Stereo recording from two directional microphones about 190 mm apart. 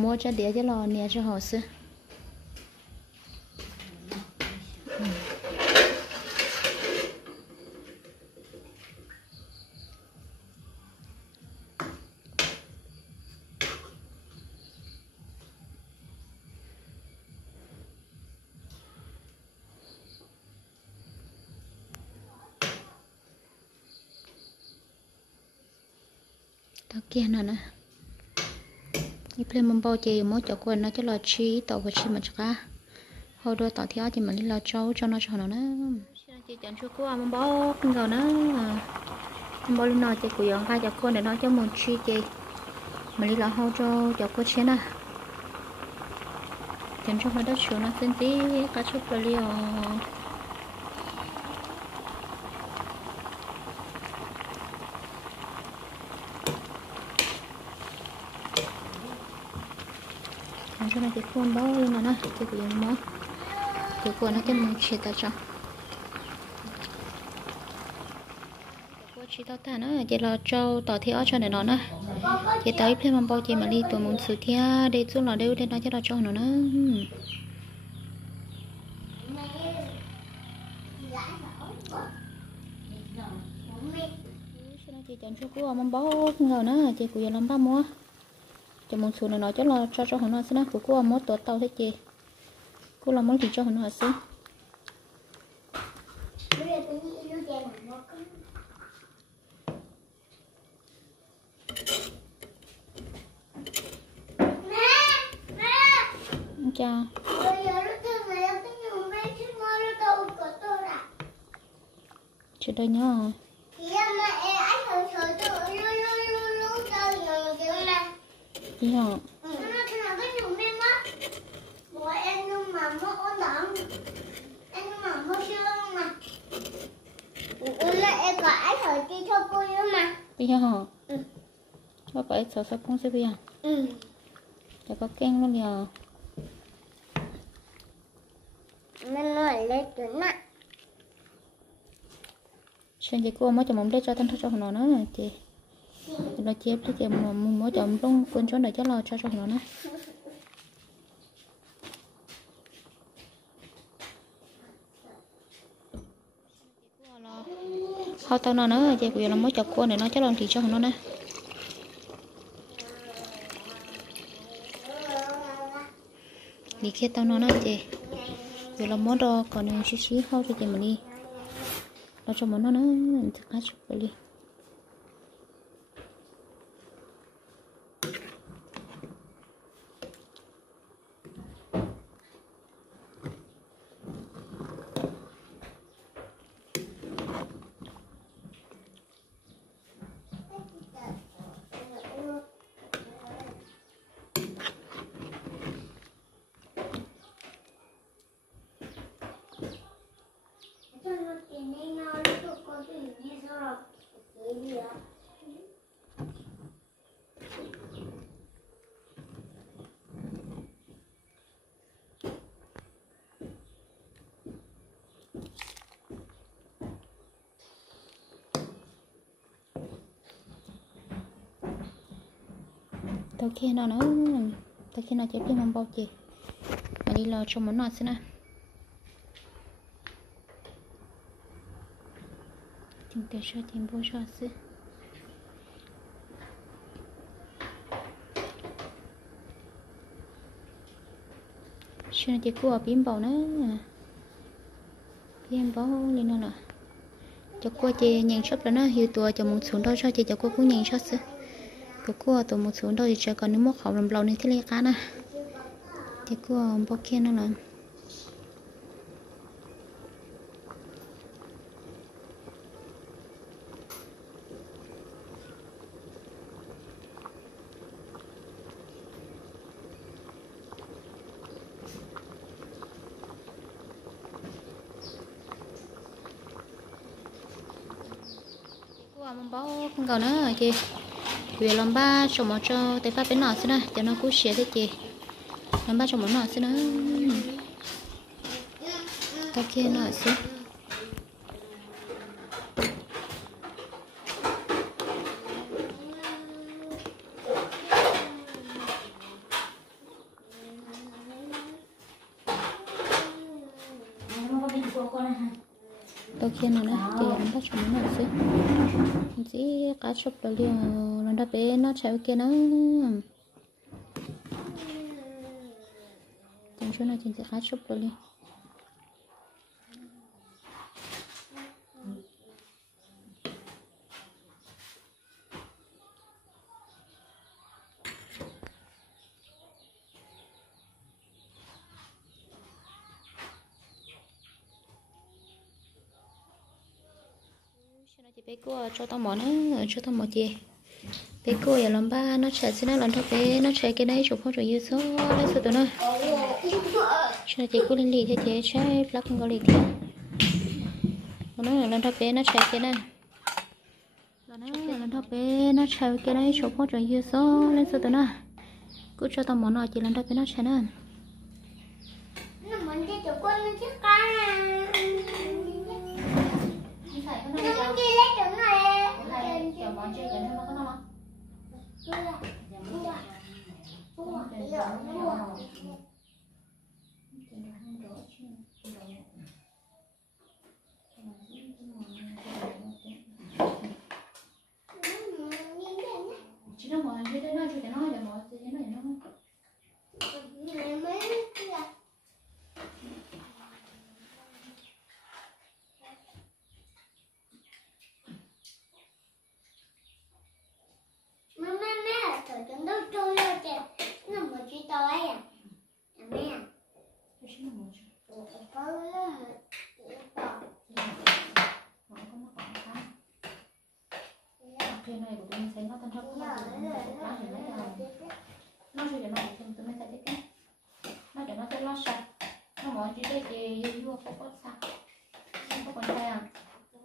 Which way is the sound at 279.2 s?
5° left (ahead or behind).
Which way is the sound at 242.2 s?
Centre (ahead or behind).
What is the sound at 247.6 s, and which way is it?
A woman's voice, centre (ahead or behind).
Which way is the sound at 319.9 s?
Centre (ahead or behind).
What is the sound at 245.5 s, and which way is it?
A woman's voice, centre (ahead or behind).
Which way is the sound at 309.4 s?
25° left (ahead or behind).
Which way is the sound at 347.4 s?
Centre (ahead or behind).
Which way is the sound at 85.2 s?
30° left (ahead or behind).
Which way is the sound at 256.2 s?
Centre (ahead or behind).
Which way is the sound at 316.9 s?
20° left (ahead or behind).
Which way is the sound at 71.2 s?
Centre (ahead or behind).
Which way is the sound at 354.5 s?
Centre (ahead or behind).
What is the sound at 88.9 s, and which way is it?
Speech, 25° left (ahead or behind).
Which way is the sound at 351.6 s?
5° right (ahead or behind).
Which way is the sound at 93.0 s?
25° left (ahead or behind).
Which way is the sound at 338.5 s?
5° left (ahead or behind).